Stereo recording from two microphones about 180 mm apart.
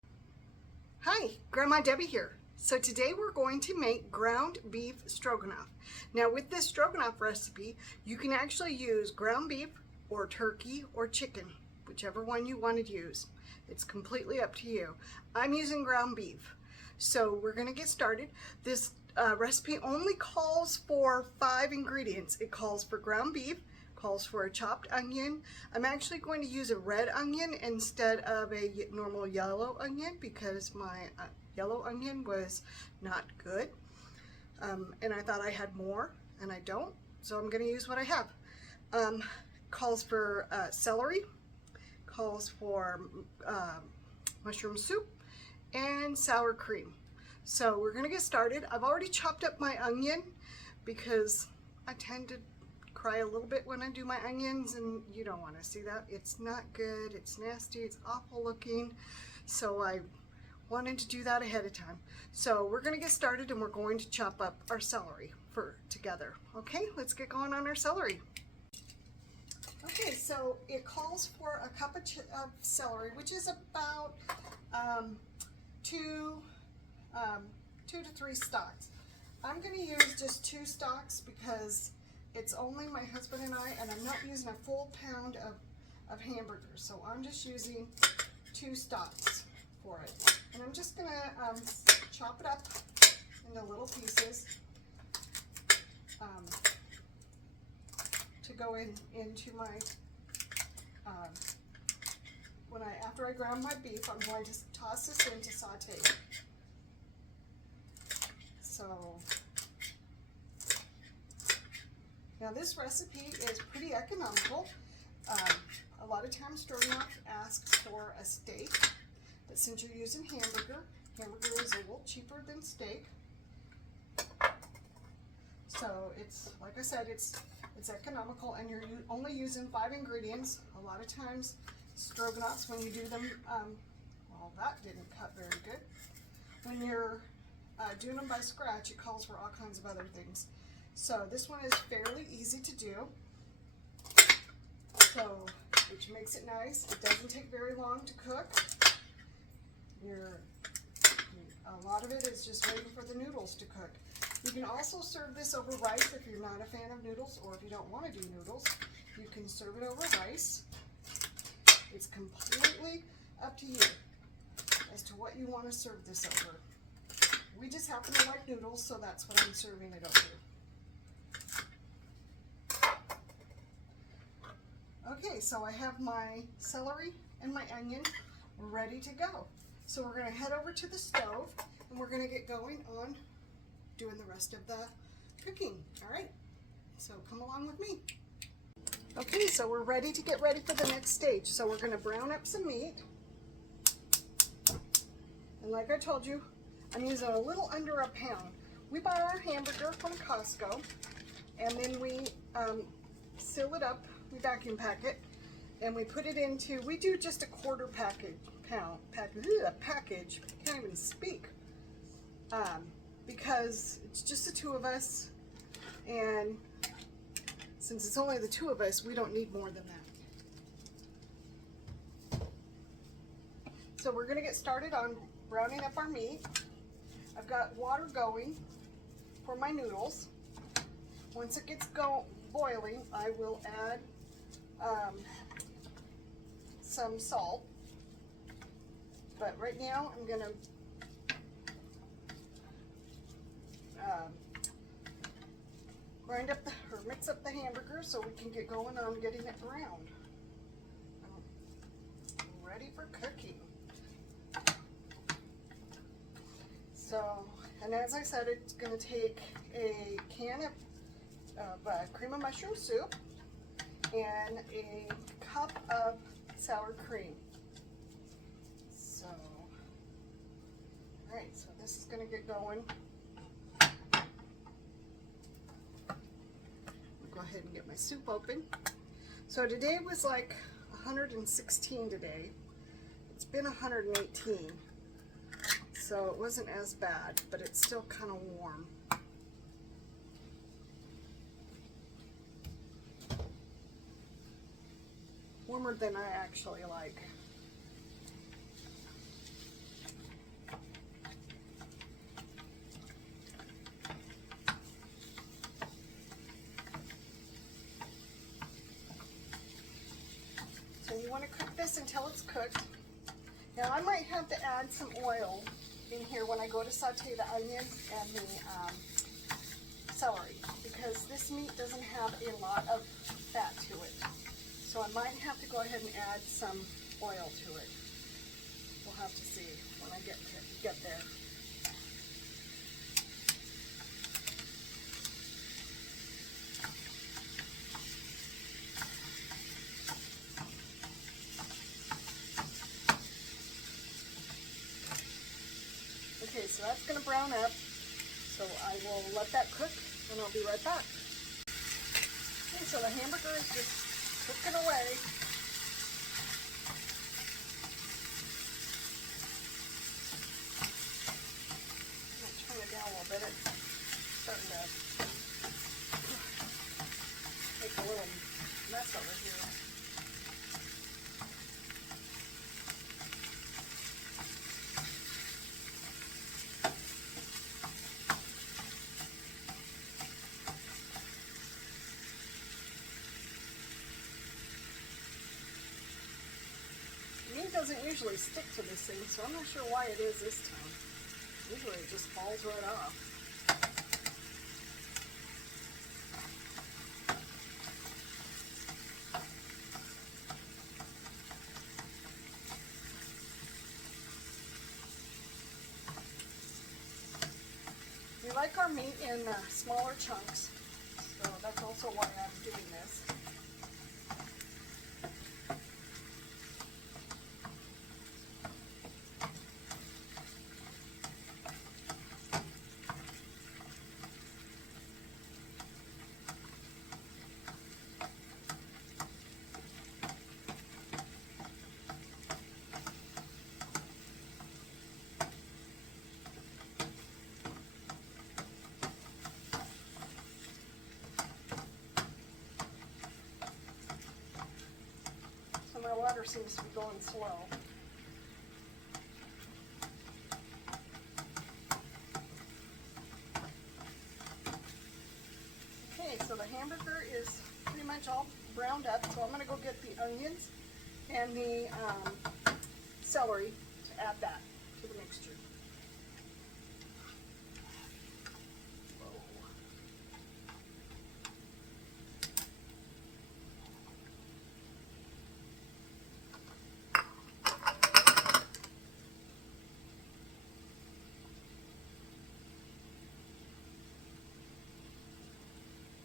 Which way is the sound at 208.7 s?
10° right (ahead or behind).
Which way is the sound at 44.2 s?
5° left (ahead or behind).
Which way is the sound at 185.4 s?
40° left (ahead or behind).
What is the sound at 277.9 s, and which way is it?
A woman's voice, 20° right (ahead or behind).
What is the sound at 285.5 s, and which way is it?
Scissors, 5° right (ahead or behind).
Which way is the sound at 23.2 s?
5° left (ahead or behind).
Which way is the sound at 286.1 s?
15° right (ahead or behind).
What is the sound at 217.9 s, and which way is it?
A woman's voice, 15° right (ahead or behind).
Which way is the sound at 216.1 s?
10° right (ahead or behind).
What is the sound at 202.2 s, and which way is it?
A woman's voice, 10° right (ahead or behind).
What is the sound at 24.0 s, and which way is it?
A woman's voice, 5° left (ahead or behind).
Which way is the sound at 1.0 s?
5° left (ahead or behind).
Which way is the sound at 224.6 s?
Centre (ahead or behind).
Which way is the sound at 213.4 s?
15° right (ahead or behind).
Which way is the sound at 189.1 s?
5° right (ahead or behind).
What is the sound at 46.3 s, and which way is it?
A woman's voice, 5° left (ahead or behind).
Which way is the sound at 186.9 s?
40° left (ahead or behind).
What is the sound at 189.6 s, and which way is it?
A woman's voice, 15° right (ahead or behind).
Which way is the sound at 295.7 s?
20° right (ahead or behind).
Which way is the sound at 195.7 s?
10° right (ahead or behind).